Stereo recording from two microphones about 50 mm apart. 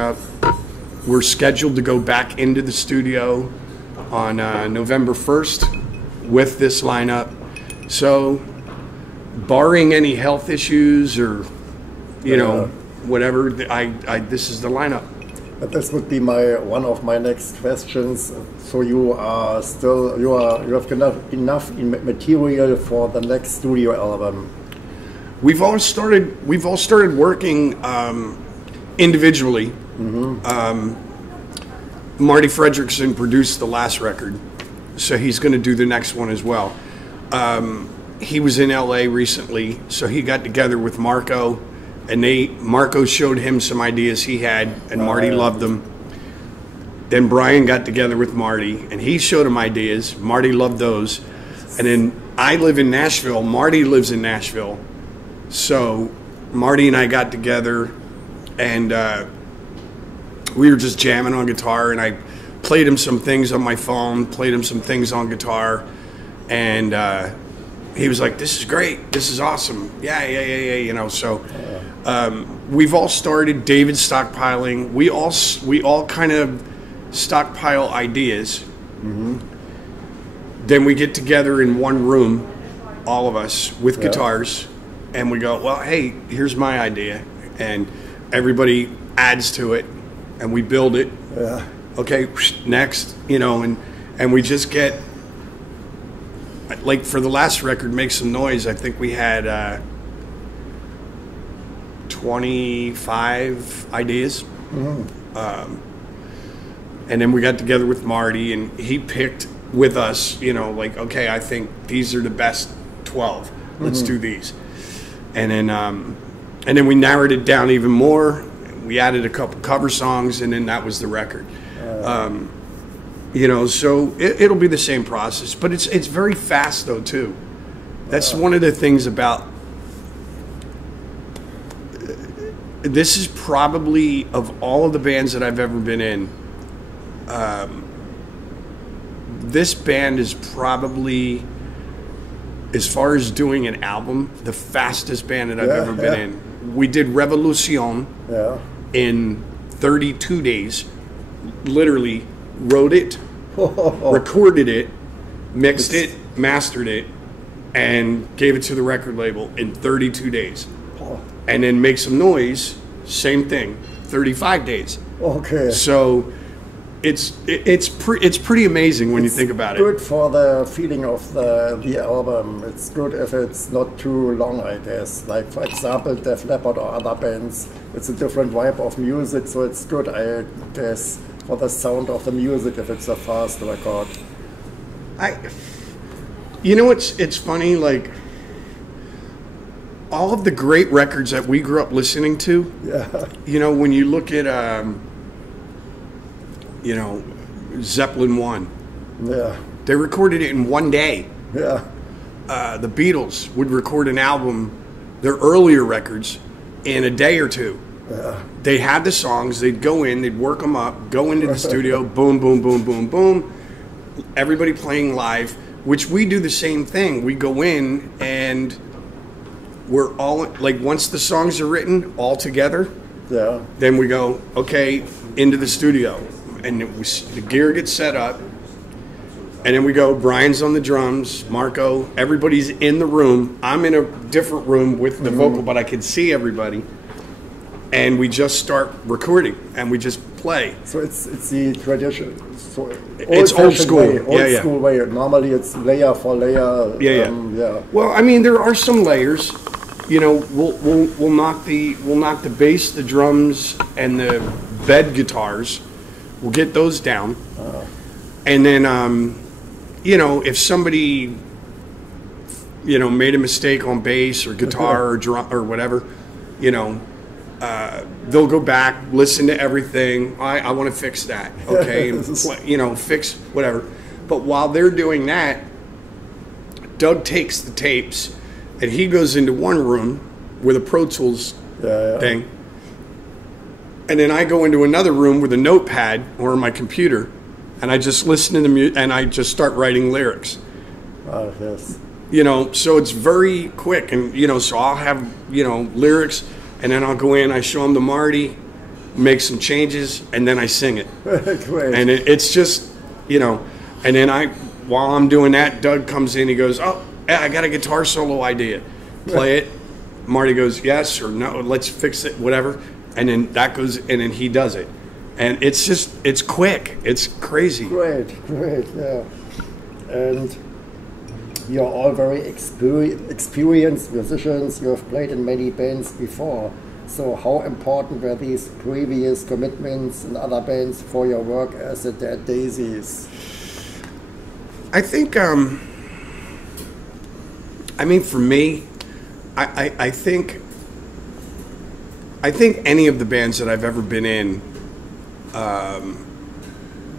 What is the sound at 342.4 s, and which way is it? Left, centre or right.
A man's voice, centre.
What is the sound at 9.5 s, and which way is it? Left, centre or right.
A man's voice, centre.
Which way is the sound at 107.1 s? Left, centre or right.
Centre.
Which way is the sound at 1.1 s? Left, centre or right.
Centre.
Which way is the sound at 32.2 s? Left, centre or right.
Centre.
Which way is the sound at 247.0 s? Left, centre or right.
Right.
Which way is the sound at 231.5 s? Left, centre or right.
Centre.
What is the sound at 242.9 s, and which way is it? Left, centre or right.
Speech, centre.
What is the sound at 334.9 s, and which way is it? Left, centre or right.
Speech, centre.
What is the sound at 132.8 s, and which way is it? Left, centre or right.
Speech, centre.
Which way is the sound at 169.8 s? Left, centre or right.
Centre.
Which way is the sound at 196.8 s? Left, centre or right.
Centre.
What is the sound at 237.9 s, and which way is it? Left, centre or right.
Speech, centre.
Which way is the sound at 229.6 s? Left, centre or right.
Centre.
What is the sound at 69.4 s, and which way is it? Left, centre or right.
Speech, centre.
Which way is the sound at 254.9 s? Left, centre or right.
Centre.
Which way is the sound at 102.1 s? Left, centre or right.
Centre.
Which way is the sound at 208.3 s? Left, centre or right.
Centre.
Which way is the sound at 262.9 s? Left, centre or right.
Centre.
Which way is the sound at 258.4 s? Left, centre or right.
Centre.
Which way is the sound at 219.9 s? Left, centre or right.
Centre.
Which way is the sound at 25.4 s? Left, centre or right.
Centre.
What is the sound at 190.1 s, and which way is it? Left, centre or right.
A man's voice, centre.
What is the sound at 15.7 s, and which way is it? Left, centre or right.
Speech, centre.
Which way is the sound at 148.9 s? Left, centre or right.
Centre.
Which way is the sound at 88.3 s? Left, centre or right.
Centre.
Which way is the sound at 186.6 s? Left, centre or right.
Centre.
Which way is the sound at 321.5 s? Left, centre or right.
Centre.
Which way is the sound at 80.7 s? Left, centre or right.
Centre.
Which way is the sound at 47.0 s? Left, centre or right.
Centre.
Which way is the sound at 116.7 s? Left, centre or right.
Centre.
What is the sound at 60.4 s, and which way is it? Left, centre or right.
Speech, centre.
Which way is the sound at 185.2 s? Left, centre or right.
Centre.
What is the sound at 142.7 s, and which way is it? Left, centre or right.
Speech, centre.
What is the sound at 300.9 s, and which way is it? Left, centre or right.
A man's voice, centre.